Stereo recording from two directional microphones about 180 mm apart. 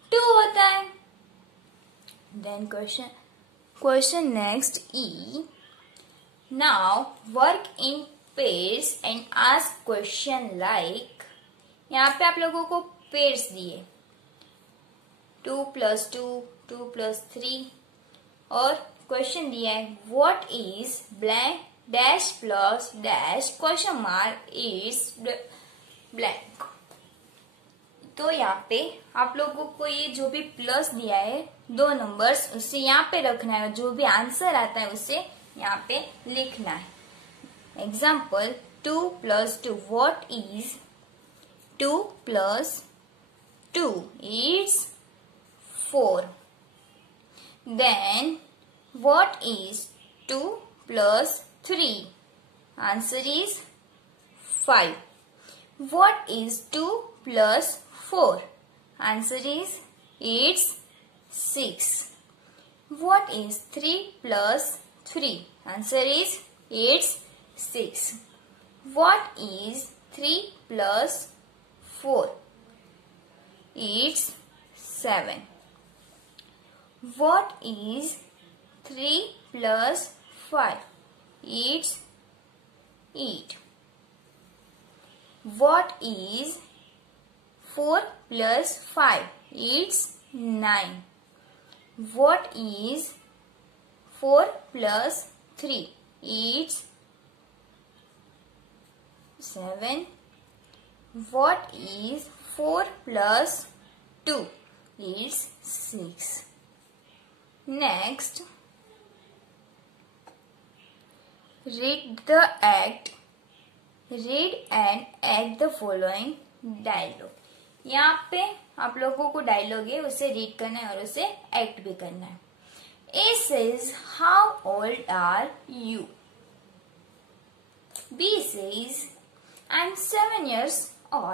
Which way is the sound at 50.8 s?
25° left (ahead or behind).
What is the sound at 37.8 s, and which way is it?
A woman's voice, 25° left (ahead or behind).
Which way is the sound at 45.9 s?
30° left (ahead or behind).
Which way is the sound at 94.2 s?
25° left (ahead or behind).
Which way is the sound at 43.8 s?
30° left (ahead or behind).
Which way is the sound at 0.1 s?
25° left (ahead or behind).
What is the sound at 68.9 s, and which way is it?
A woman's voice, 20° left (ahead or behind).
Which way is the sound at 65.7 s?
25° left (ahead or behind).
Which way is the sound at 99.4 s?
20° left (ahead or behind).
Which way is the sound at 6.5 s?
25° left (ahead or behind).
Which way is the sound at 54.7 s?
30° left (ahead or behind).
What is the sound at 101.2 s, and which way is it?
A woman's voice, 25° left (ahead or behind).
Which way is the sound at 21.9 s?
25° left (ahead or behind).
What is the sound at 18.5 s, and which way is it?
A woman's voice, 30° left (ahead or behind).